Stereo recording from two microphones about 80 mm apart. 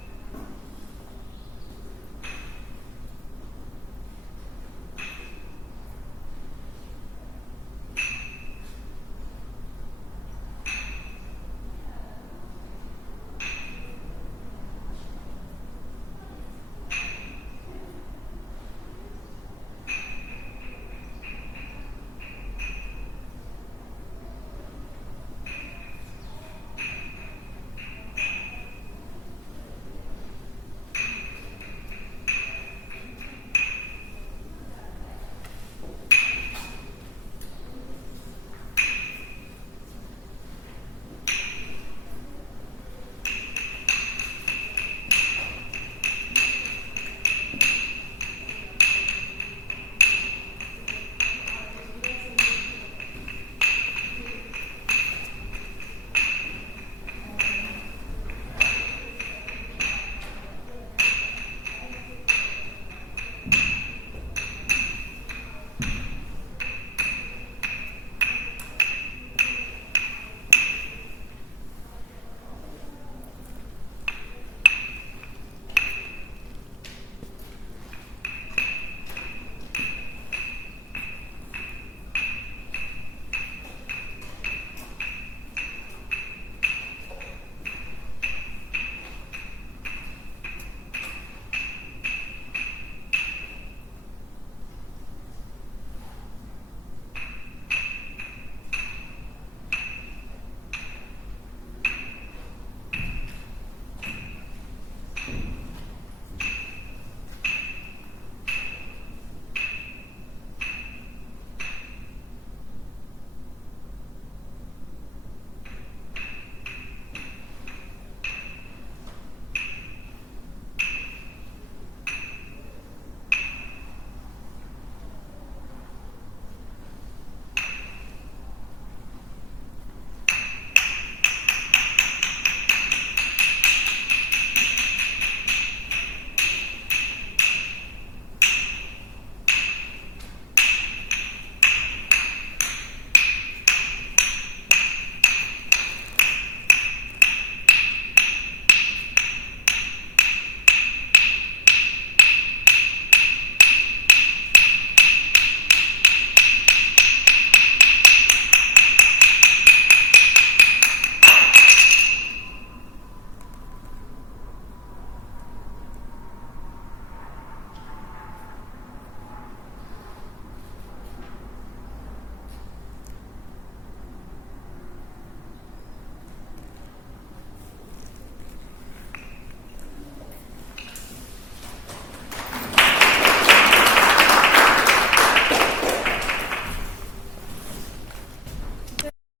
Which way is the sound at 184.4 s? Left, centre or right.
Centre.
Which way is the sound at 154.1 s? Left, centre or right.
Left.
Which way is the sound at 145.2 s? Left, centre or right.
Left.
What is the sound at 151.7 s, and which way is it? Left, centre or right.
Wood block, left.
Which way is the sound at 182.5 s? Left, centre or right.
Centre.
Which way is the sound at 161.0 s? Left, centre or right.
Left.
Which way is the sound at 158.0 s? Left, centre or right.
Left.